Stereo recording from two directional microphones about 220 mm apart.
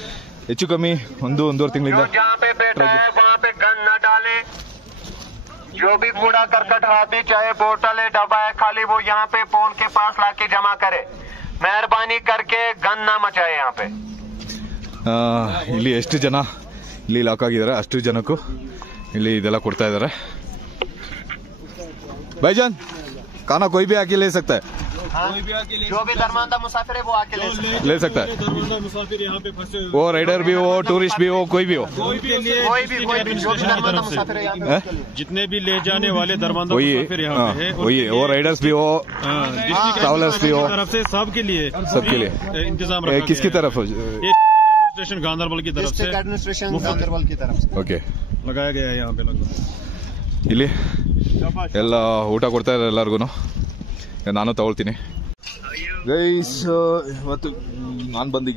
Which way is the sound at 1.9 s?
55° right (ahead or behind).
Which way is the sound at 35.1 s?
5° left (ahead or behind).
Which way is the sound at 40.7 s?
10° left (ahead or behind).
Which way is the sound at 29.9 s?
5° right (ahead or behind).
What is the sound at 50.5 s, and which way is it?
Speech, 5° right (ahead or behind).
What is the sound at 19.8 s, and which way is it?
Speech, 5° right (ahead or behind).